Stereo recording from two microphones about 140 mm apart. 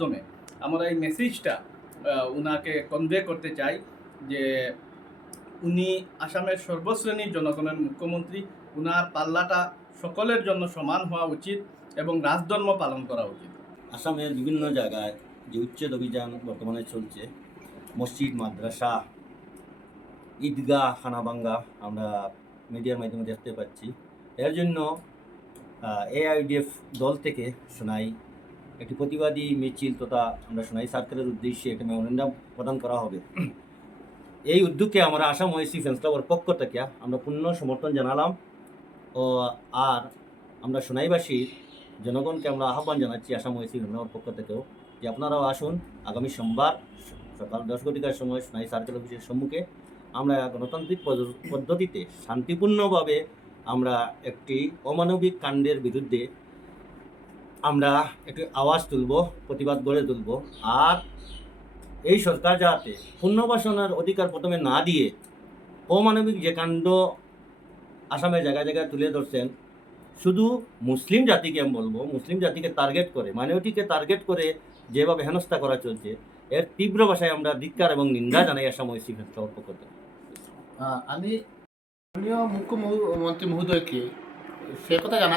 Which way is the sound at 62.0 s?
15° left (ahead or behind).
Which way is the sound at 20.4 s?
Centre (ahead or behind).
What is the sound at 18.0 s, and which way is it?
Speech, centre (ahead or behind).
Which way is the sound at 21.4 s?
5° right (ahead or behind).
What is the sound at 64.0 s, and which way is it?
Speech, 5° left (ahead or behind).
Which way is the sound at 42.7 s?
5° right (ahead or behind).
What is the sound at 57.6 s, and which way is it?
Speech, 5° right (ahead or behind).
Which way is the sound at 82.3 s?
10° right (ahead or behind).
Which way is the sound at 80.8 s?
20° left (ahead or behind).